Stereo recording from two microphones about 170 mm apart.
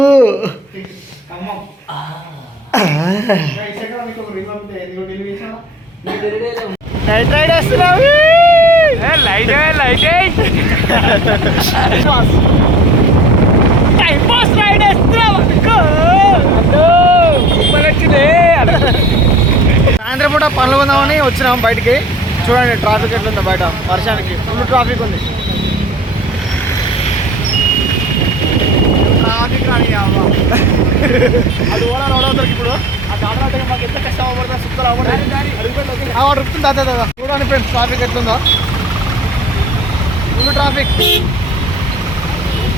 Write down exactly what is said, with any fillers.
Kamu. Light ride వస్తున్నావు light light time pass ride వస్తున్నావు వచ్చింది. సాయంత్రం పూట పనులు ఉందామని వచ్చినాం బయటికి. చూడండి ట్రాఫిక్ ఎట్లుందో బయట, వర్షానికి ఫుల్ ట్రాఫిక్ ఉంది. ట్రాఫిక్ రాని అది ఓలా రోడవుతారు ఇప్పుడు. ఆ దాదాపు మాకు ఎంత కష్టం అవ్వబడుతుంది, సుత్తలు అవ్వడం రుక్తుంది అదే కదా. చూడండి ఫ్రెండ్స్ ట్రాఫిక్ ఎట్లుందో, ఫుల్ ట్రాఫిక్.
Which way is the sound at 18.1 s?
Centre (ahead or behind).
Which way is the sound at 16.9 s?
10° right (ahead or behind).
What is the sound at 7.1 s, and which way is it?
Speech, 5° left (ahead or behind).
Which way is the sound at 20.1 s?
5° left (ahead or behind).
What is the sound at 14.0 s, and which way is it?
Boat, 5° left (ahead or behind).